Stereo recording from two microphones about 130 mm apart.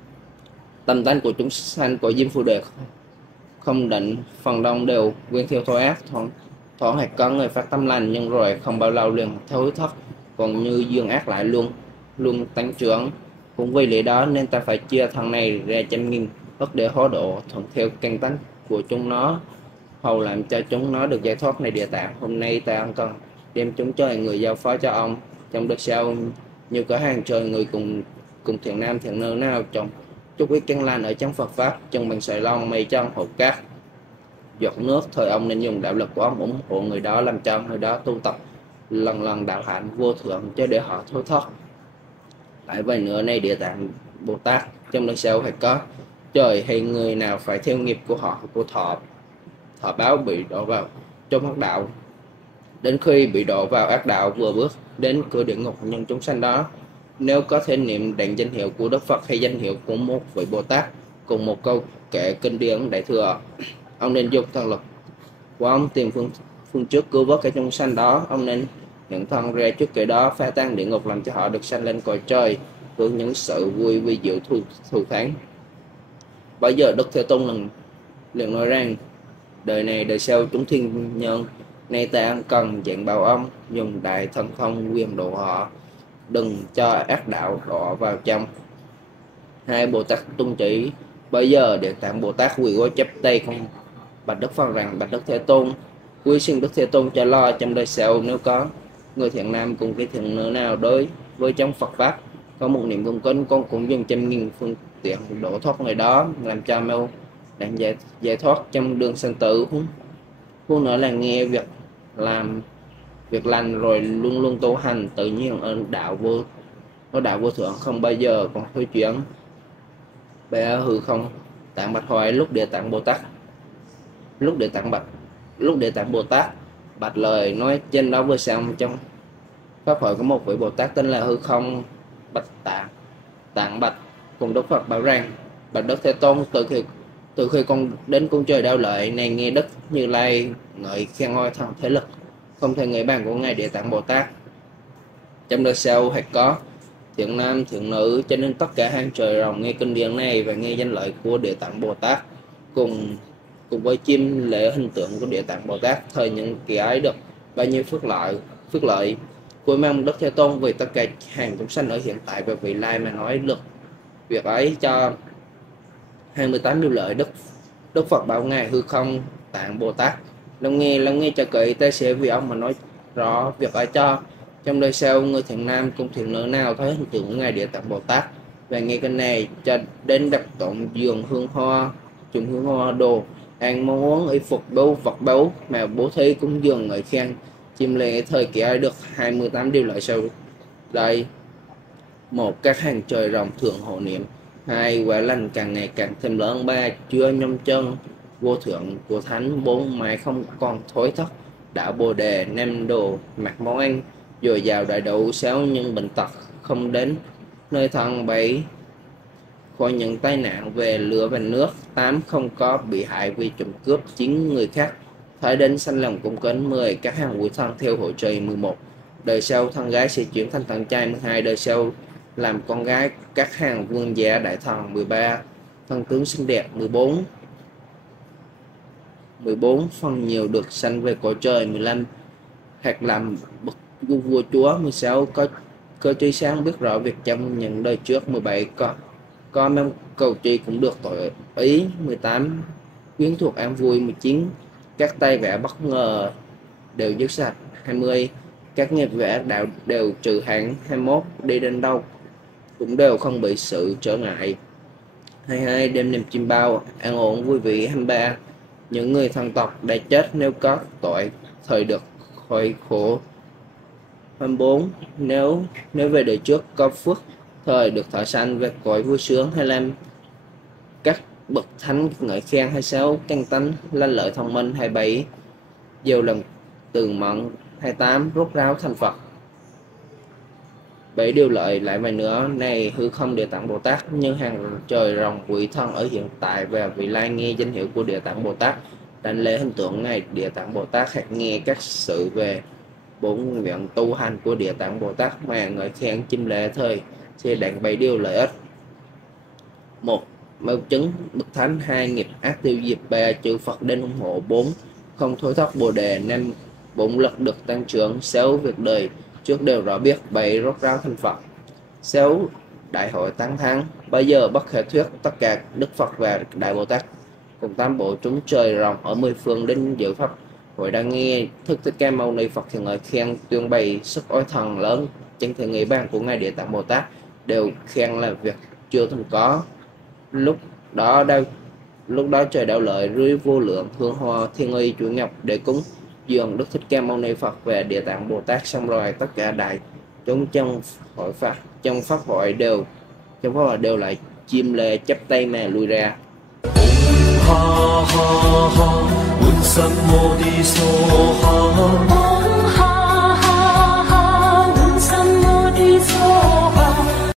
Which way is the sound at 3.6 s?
50° right (ahead or behind).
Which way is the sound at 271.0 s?
55° right (ahead or behind).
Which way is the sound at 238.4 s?
55° right (ahead or behind).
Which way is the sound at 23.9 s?
60° right (ahead or behind).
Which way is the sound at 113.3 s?
50° right (ahead or behind).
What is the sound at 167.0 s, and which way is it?
Speech, 50° right (ahead or behind).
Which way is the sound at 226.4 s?
55° right (ahead or behind).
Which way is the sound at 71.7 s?
55° right (ahead or behind).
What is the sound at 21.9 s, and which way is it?
Speech, 50° right (ahead or behind).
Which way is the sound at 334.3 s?
55° right (ahead or behind).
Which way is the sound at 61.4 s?
50° right (ahead or behind).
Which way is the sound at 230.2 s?
55° right (ahead or behind).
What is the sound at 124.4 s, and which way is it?
A man's voice, 55° right (ahead or behind).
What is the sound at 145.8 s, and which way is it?
Speech, 55° right (ahead or behind).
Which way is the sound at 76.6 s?
50° right (ahead or behind).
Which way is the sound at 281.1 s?
55° right (ahead or behind).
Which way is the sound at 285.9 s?
55° right (ahead or behind).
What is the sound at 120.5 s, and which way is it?
A man's voice, 55° right (ahead or behind).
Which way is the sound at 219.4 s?
55° right (ahead or behind).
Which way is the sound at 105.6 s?
50° right (ahead or behind).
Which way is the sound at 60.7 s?
55° right (ahead or behind).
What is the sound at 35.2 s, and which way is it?
Speech, 50° right (ahead or behind).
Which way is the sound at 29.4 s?
50° right (ahead or behind).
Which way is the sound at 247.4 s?
55° right (ahead or behind).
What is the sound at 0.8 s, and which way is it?
Speech, 50° right (ahead or behind).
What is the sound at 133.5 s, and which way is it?
A man's voice, 55° right (ahead or behind).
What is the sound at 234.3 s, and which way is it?
Speech, 55° right (ahead or behind).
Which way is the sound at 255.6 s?
55° right (ahead or behind).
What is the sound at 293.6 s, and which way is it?
Speech, 55° right (ahead or behind).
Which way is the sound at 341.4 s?
50° right (ahead or behind).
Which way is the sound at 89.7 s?
50° right (ahead or behind).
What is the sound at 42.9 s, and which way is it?
Speech, 50° right (ahead or behind).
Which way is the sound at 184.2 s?
50° right (ahead or behind).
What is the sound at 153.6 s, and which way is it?
A man's voice, 50° right (ahead or behind).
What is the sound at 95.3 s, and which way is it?
A man's voice, 50° right (ahead or behind).